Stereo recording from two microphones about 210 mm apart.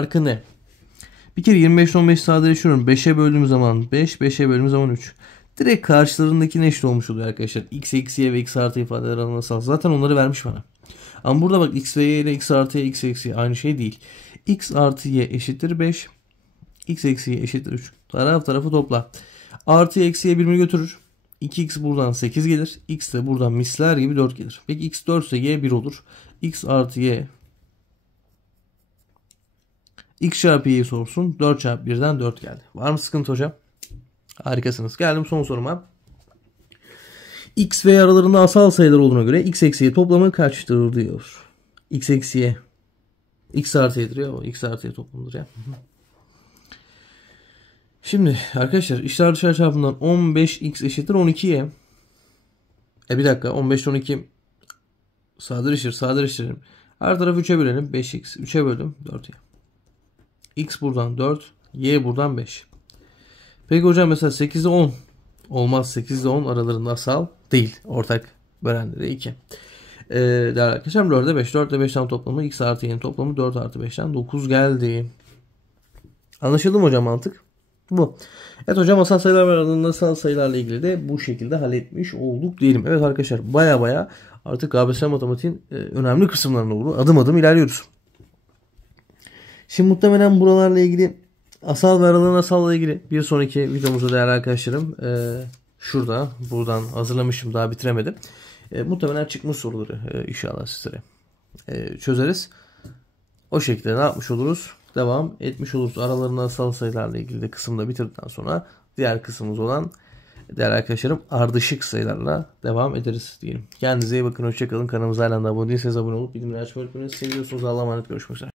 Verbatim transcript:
farkı ne? Bir kere yirmi beş on beş sadeleşiyorum. beşe böldüğüm zaman beş, beşe böldüğüm zaman üç. Direkt karşılarındaki eşit olmuş oluyor arkadaşlar. X eksiye ve x artı ifadeler alınarsal. Zaten onları vermiş bana. Ama burada bak x ve y ile x artı y, x eksiye aynı şey değil. X artı y eşittir beş. X eksiye eşittir üç. Taraf tarafı topla. Artı eksiye birimi götürür. iki x buradan sekiz gelir. X de buradan misler gibi dört gelir. Peki x dört ise y bir olur. X artı y. X çarpı y'yi sorsun. dört çarpı birden dört geldi. Var mı sıkıntı hocam? Harikasınız. Geldim son soruma. X ve y aralarında asal sayılar olduğuna göre x eksi y toplamı kaçtır diyor. X eksi y. X artı y'dir ya. O x artı y toplamıdır ya. Şimdi arkadaşlar içler dışarı çarpımından on beş x eşittir on iki y. E bir dakika on beş on iki sadeleştir sadeleştirelim. Her tarafı üçe bölelim. beş x. üçe böldüm dört y. X buradan dört. Y buradan beş. Peki hocam mesela sekizde on. Olmaz. sekizde on aralarında asal değil. Ortak bölenleri iki. Ee, değerli arkadaşlar dörde beş. dört ile beşten toplamı x artı y'nin toplamı dört artı beşten dokuz geldi. Anlaşıldı mı hocam mantık? Bu. Evet hocam asal sayılar ve aralarında asal sayılarla ilgili de bu şekilde halletmiş olduk diyelim. Evet arkadaşlar baya baya artık K B S matematiğin e, önemli kısımlarına doğru adım adım ilerliyoruz. Şimdi muhtemelen buralarla ilgili asal ve aralarında asalla ilgili bir sonraki videomuzda değerli arkadaşlarım e, şurada buradan hazırlamışım daha bitiremedim. E, muhtemelen çıkmış soruları e, inşallah sizlere e, çözeriz. O şekilde ne yapmış oluruz? Devam etmiş oluruz. Aralarında asal sayılarla ilgili de kısımda bitirdikten sonra diğer kısmımız olan değerli arkadaşlarım ardışık sayılarla devam ederiz diyelim. Kendinize iyi bakın. Hoşçakalın. Kanalımıza hala da abone değilseniz abone olup bildirimleri açmayı unutmayın. Seviyorsunuz. Allah'a emanet. Görüşmek üzere.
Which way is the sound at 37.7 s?
25° left (ahead or behind).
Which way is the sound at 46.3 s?
25° left (ahead or behind).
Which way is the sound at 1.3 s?
50° left (ahead or behind).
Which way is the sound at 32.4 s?
15° left (ahead or behind).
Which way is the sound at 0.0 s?
20° left (ahead or behind).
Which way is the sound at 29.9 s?
35° left (ahead or behind).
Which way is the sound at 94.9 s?
20° left (ahead or behind).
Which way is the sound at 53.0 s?
20° left (ahead or behind).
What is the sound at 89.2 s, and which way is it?
Speech, 15° left (ahead or behind).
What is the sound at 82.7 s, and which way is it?
Speech, 20° left (ahead or behind).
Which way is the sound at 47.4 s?
30° left (ahead or behind).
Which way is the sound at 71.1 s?
30° left (ahead or behind).